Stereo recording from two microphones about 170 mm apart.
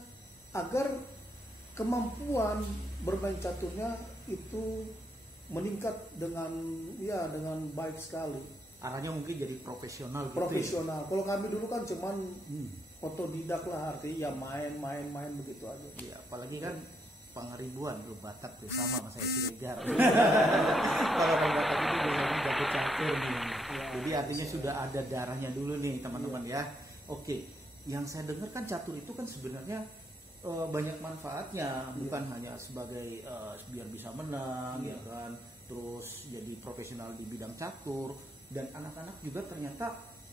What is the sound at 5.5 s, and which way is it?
Speech, 15° left (ahead or behind).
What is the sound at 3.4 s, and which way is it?
Speech, 15° left (ahead or behind).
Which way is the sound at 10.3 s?
15° left (ahead or behind).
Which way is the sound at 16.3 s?
20° right (ahead or behind).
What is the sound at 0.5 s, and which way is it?
Speech, 15° left (ahead or behind).